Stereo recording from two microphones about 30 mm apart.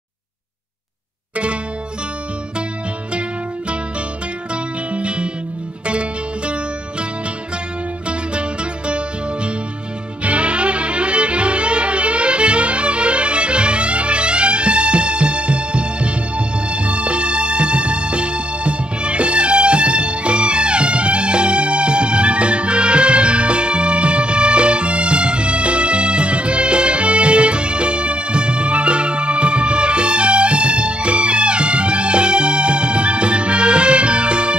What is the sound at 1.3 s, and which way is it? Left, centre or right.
Music, right.